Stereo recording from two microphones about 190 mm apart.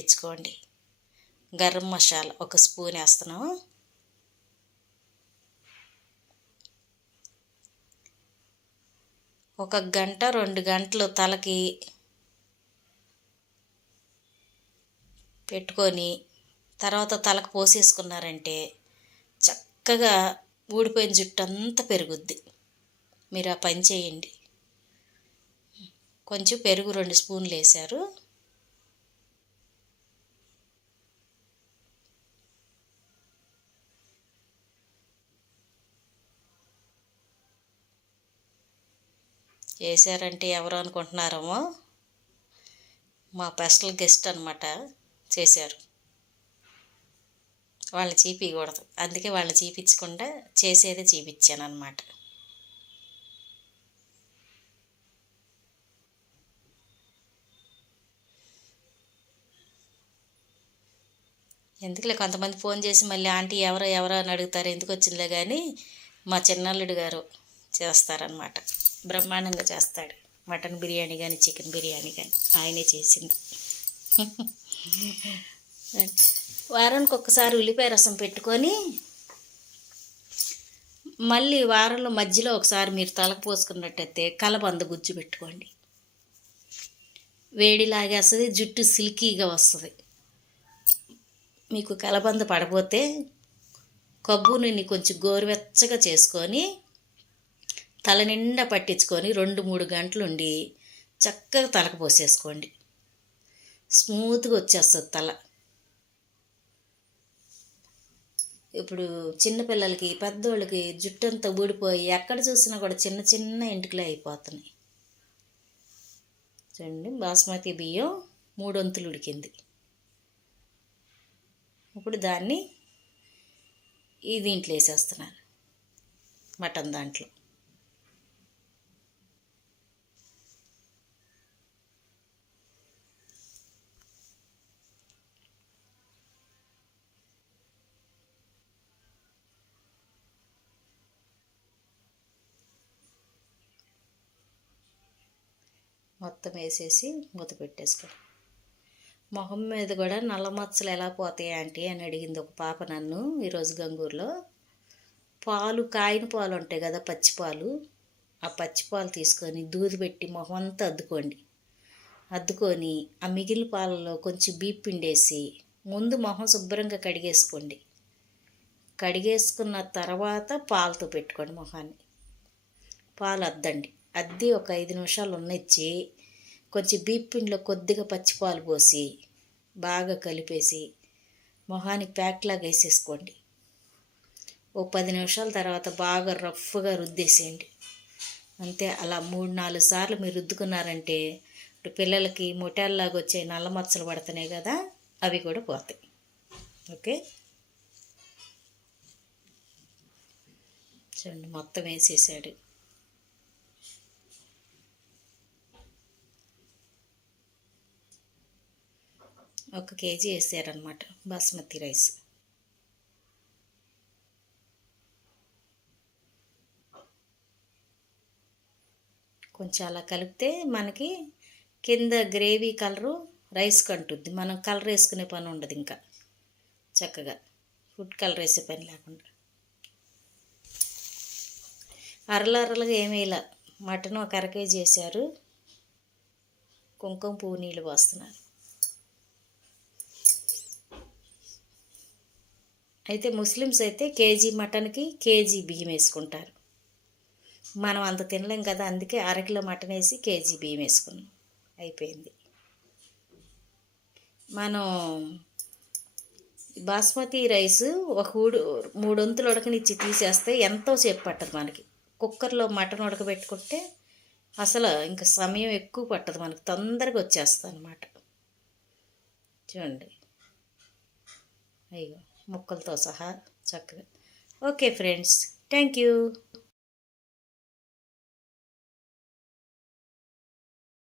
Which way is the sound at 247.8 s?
10° right (ahead or behind).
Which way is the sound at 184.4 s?
10° right (ahead or behind).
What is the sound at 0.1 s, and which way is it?
A woman's voice, 5° right (ahead or behind).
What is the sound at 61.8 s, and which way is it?
Speech, centre (ahead or behind).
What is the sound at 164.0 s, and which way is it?
A woman's voice, 5° right (ahead or behind).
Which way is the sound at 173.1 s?
5° right (ahead or behind).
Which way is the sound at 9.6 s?
5° right (ahead or behind).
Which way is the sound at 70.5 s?
5° left (ahead or behind).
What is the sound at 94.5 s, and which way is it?
Speech, 10° right (ahead or behind).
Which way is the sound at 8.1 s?
5° right (ahead or behind).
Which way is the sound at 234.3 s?
5° right (ahead or behind).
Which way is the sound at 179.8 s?
10° right (ahead or behind).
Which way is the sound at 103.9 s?
15° right (ahead or behind).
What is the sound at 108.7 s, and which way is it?
Speech, 15° right (ahead or behind).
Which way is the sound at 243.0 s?
5° right (ahead or behind).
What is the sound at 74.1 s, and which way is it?
A woman's voice, 15° left (ahead or behind).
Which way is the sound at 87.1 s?
5° right (ahead or behind).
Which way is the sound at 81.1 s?
5° right (ahead or behind).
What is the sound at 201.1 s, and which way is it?
A woman's voice, 5° right (ahead or behind).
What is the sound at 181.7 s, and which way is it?
A woman's voice, 10° right (ahead or behind).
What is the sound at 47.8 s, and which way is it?
Speech, 5° right (ahead or behind).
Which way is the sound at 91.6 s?
5° right (ahead or behind).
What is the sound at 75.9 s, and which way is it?
A woman's voice, 25° left (ahead or behind).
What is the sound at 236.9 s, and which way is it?
A woman's voice, 5° right (ahead or behind).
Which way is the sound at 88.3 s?
10° right (ahead or behind).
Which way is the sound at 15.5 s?
Centre (ahead or behind).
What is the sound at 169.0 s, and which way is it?
A woman's voice, 5° right (ahead or behind).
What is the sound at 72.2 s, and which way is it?
A woman's voice, 15° left (ahead or behind).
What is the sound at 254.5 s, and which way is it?
A woman's voice, 10° right (ahead or behind).